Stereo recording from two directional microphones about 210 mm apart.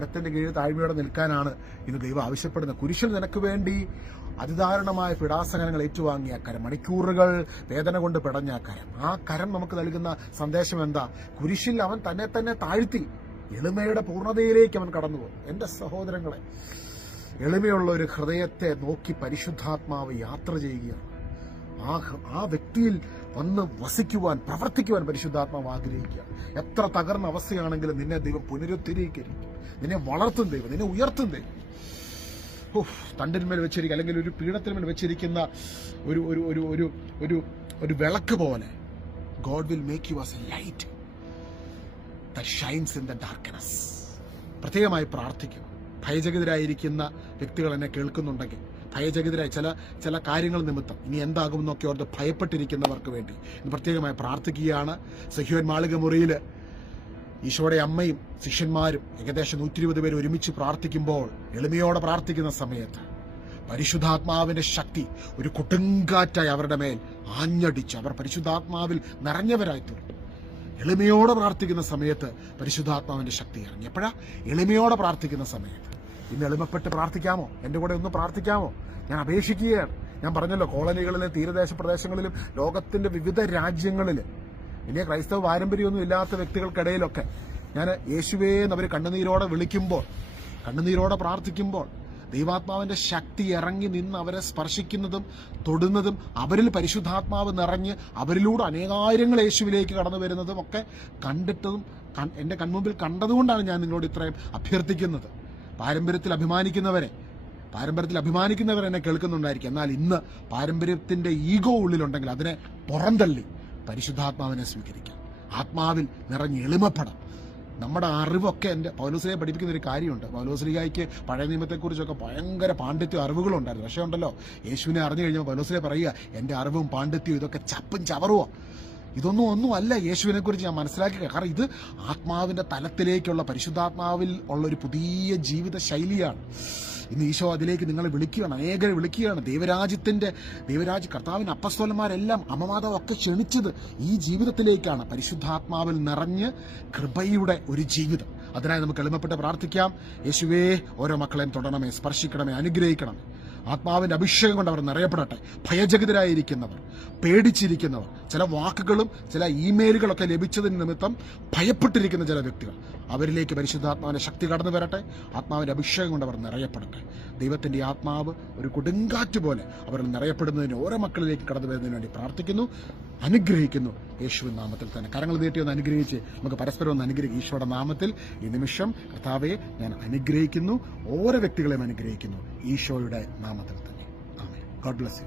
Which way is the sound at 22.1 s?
5° right (ahead or behind).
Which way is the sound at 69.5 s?
Centre (ahead or behind).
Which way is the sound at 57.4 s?
5° right (ahead or behind).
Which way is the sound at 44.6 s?
5° right (ahead or behind).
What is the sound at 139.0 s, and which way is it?
A man's voice, 5° right (ahead or behind).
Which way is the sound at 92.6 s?
5° right (ahead or behind).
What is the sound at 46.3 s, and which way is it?
Speech, 5° right (ahead or behind).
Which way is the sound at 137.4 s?
5° right (ahead or behind).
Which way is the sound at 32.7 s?
5° left (ahead or behind).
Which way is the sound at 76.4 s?
10° right (ahead or behind).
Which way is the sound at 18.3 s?
20° right (ahead or behind).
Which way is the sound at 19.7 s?
10° right (ahead or behind).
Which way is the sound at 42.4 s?
5° right (ahead or behind).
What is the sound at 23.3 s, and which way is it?
A man's voice, 10° right (ahead or behind).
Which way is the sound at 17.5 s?
5° right (ahead or behind).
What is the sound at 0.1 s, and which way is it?
A man's voice, 5° right (ahead or behind).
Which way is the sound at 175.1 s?
5° right (ahead or behind).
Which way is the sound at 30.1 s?
10° right (ahead or behind).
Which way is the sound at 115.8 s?
5° right (ahead or behind).